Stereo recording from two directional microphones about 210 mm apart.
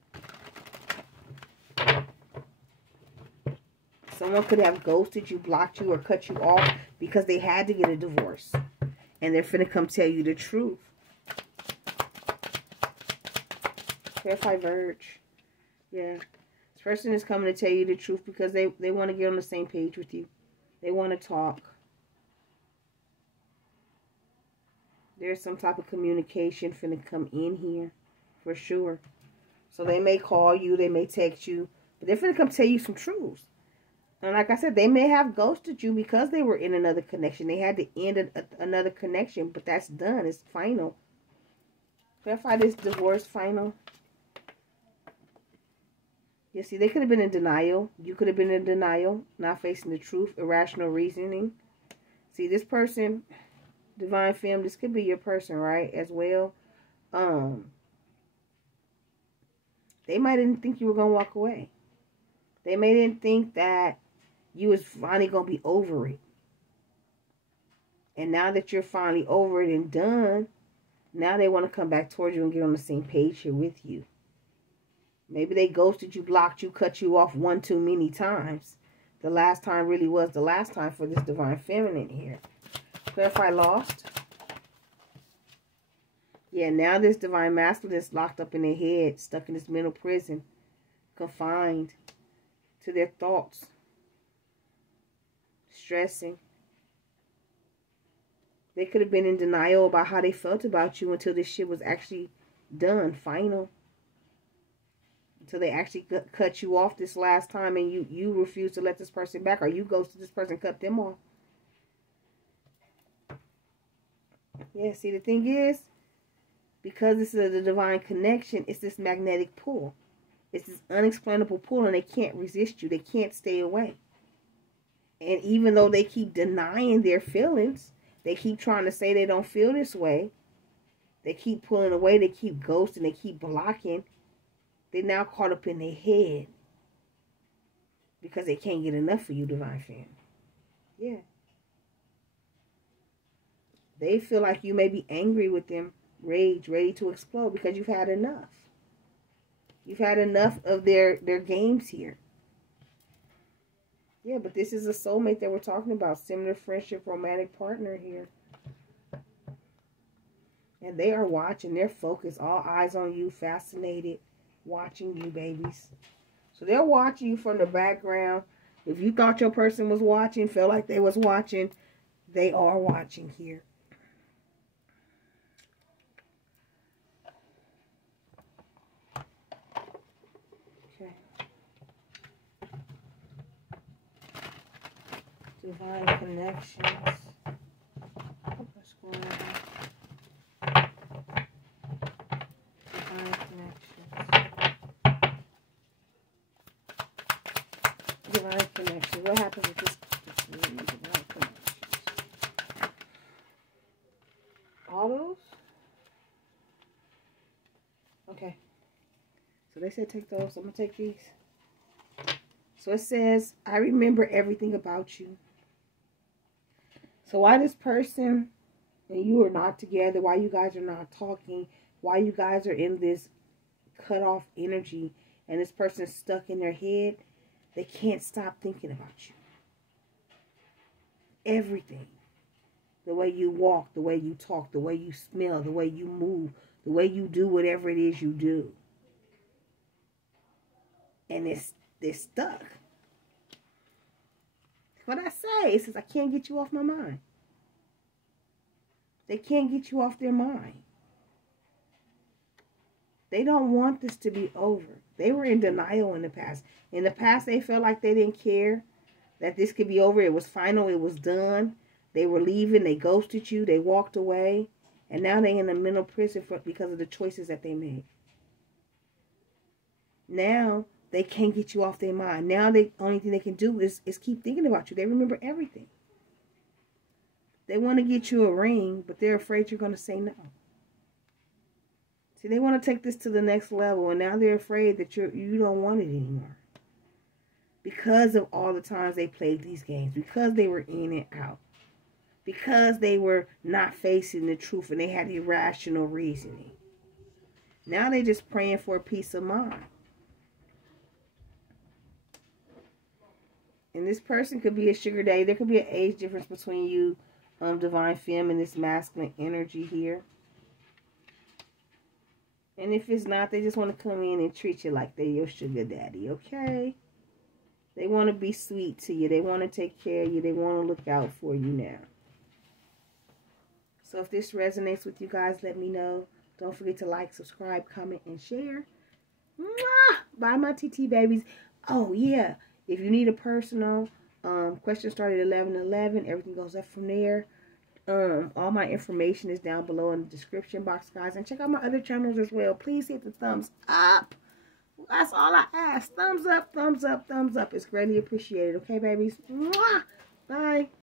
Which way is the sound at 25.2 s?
50° right (ahead or behind).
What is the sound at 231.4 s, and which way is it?
Speech, 50° right (ahead or behind).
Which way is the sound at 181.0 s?
55° right (ahead or behind).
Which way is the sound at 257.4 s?
45° right (ahead or behind).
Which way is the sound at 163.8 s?
50° right (ahead or behind).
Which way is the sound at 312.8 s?
45° right (ahead or behind).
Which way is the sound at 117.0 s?
50° right (ahead or behind).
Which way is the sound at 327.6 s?
50° right (ahead or behind).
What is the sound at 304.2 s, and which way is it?
Speech, 50° right (ahead or behind).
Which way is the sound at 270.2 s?
50° right (ahead or behind).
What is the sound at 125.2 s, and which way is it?
A woman's voice, 50° right (ahead or behind).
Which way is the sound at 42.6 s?
50° right (ahead or behind).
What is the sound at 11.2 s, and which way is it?
Typewriter, 25° right (ahead or behind).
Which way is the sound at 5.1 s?
50° right (ahead or behind).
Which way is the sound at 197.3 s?
25° right (ahead or behind).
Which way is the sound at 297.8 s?
50° right (ahead or behind).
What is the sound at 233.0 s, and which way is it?
Speech, 45° right (ahead or behind).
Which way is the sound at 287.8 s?
50° right (ahead or behind).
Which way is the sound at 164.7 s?
50° right (ahead or behind).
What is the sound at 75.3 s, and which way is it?
Speech, 50° right (ahead or behind).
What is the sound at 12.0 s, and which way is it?
Shuffling cards, 25° right (ahead or behind).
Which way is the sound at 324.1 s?
50° right (ahead or behind).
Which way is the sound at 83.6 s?
30° right (ahead or behind).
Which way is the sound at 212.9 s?
55° right (ahead or behind).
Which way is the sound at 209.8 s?
55° right (ahead or behind).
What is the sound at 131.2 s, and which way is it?
A woman's voice, 50° right (ahead or behind).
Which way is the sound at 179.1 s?
35° left (ahead or behind).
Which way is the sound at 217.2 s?
55° right (ahead or behind).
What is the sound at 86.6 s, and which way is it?
Speech, 50° right (ahead or behind).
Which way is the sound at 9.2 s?
55° right (ahead or behind).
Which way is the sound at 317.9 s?
45° right (ahead or behind).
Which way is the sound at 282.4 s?
50° right (ahead or behind).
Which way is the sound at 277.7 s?
50° right (ahead or behind).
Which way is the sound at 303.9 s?
55° right (ahead or behind).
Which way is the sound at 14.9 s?
50° right (ahead or behind).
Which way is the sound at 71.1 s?
50° right (ahead or behind).